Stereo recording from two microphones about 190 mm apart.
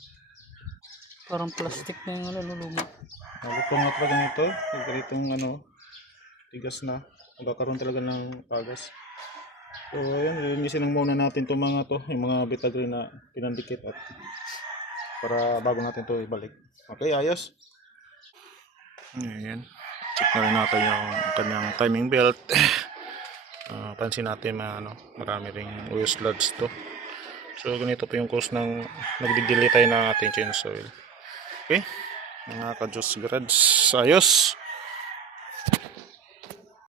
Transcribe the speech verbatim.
Parang plastic na yung ano, luma. Malutong na talaga nito eh. Yung ganitong ano, tigas na. Magkakaroon talaga ng pagas. So ayan, lilinisin lang muna natin itong mga to, yung mga Vitagreen na pinandikit at para bago natin to ibalik. Okay, ayos. Ayan. Check na rin natin yung kanyang timing belt. Uh, pansin natin na ano, marami ring oil slugs to. So ganito po yung cause ng nagdi-delay tayo ng ating change oil. Okay, mga ka-Diyos grads, ayos.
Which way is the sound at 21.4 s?
5° right (ahead or behind).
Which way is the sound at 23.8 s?
10° right (ahead or behind).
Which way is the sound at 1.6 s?
15° left (ahead or behind).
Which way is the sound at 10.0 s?
60° left (ahead or behind).